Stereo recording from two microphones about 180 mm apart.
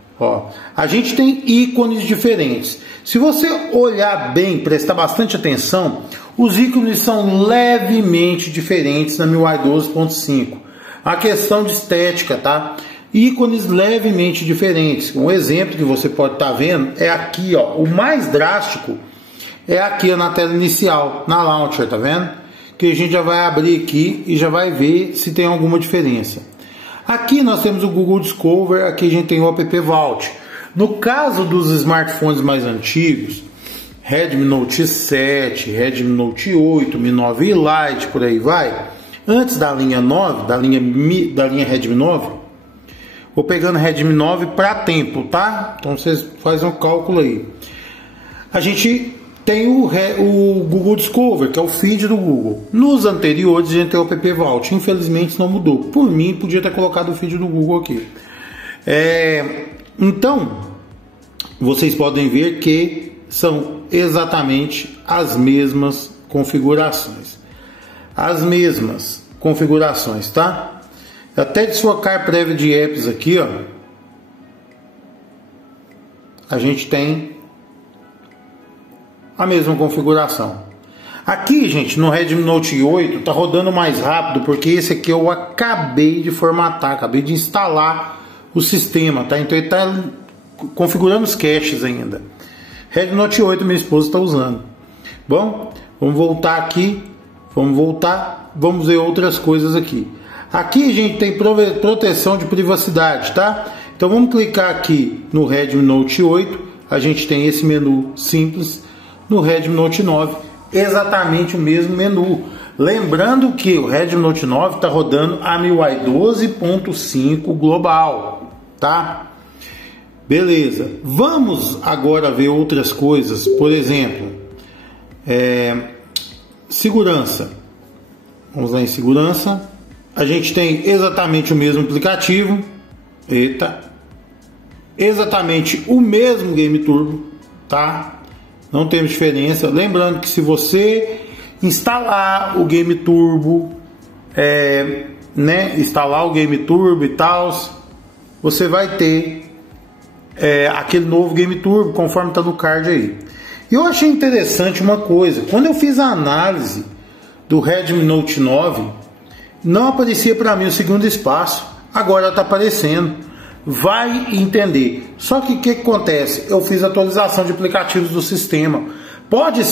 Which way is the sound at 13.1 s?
40° right (ahead or behind).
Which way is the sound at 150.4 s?
Centre (ahead or behind).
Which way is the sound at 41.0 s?
35° right (ahead or behind).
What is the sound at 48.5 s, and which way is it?
Speech, 40° right (ahead or behind).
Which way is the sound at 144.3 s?
15° right (ahead or behind).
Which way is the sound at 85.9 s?
20° right (ahead or behind).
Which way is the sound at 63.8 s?
30° right (ahead or behind).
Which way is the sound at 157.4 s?
25° right (ahead or behind).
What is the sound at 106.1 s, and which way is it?
A man's voice, 35° right (ahead or behind).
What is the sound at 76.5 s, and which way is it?
A man's voice, 30° right (ahead or behind).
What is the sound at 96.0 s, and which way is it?
A man's voice, 30° right (ahead or behind).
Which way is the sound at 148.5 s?
20° right (ahead or behind).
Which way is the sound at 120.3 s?
40° right (ahead or behind).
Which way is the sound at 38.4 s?
20° right (ahead or behind).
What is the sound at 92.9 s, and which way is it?
A man's voice, 25° right (ahead or behind).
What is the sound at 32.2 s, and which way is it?
Speech, 35° right (ahead or behind).